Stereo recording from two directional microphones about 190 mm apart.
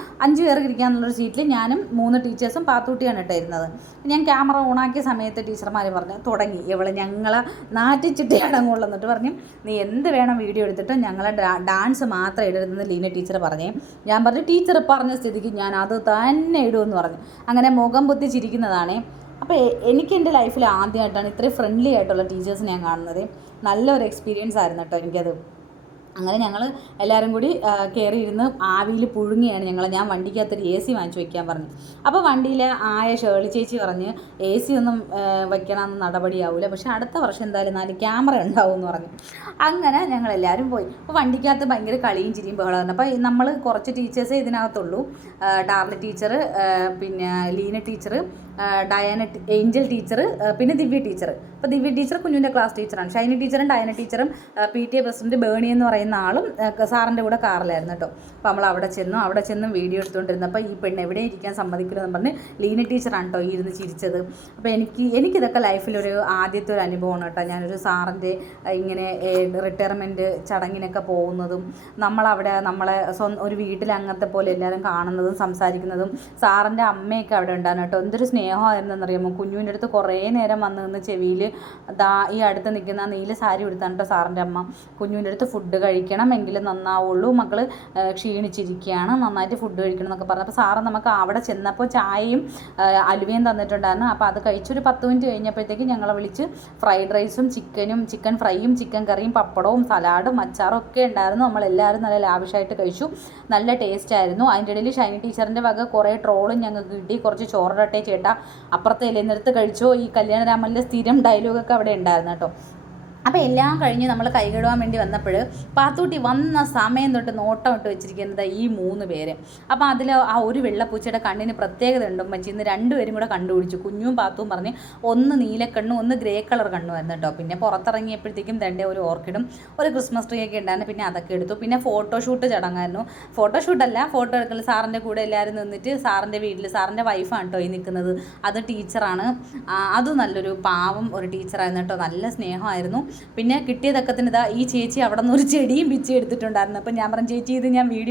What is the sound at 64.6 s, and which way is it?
A woman's voice, 15° right (ahead or behind).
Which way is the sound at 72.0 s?
15° right (ahead or behind).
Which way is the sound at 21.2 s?
30° right (ahead or behind).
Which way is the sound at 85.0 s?
15° right (ahead or behind).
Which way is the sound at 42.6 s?
15° right (ahead or behind).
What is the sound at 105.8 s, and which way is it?
A woman's voice, 20° right (ahead or behind).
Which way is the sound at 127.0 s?
10° right (ahead or behind).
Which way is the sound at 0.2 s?
15° right (ahead or behind).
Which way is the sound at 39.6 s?
10° right (ahead or behind).